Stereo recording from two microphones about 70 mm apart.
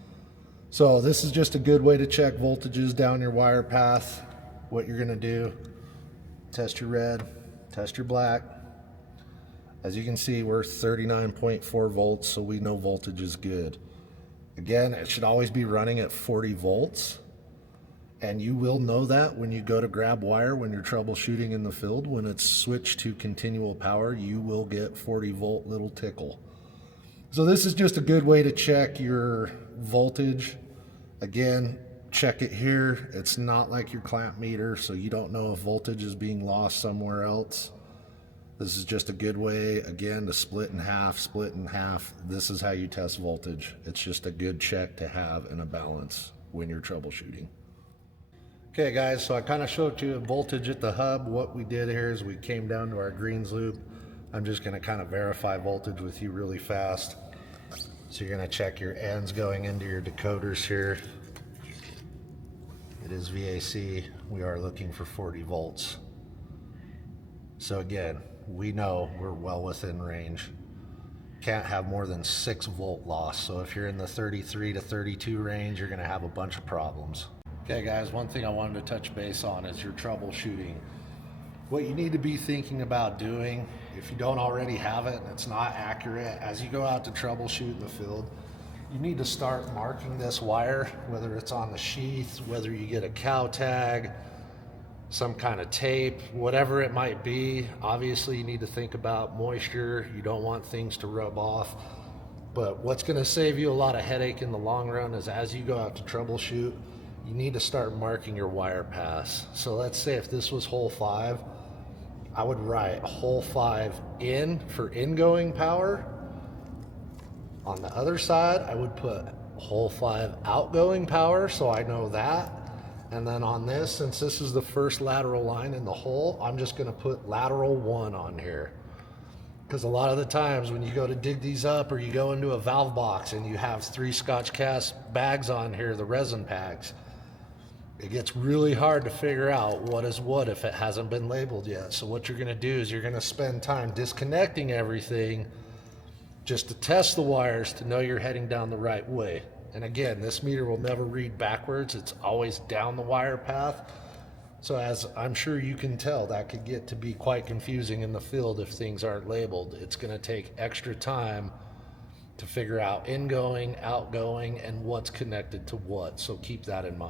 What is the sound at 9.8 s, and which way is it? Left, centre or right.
Speech, right.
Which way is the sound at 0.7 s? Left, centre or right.
Right.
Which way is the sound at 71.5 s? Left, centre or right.
Centre.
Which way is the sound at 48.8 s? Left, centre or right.
Centre.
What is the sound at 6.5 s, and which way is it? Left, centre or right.
A man's voice, centre.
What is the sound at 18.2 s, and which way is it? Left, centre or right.
Speech, right.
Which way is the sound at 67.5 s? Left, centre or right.
Centre.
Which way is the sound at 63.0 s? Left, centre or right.
Centre.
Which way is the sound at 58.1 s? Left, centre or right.
Centre.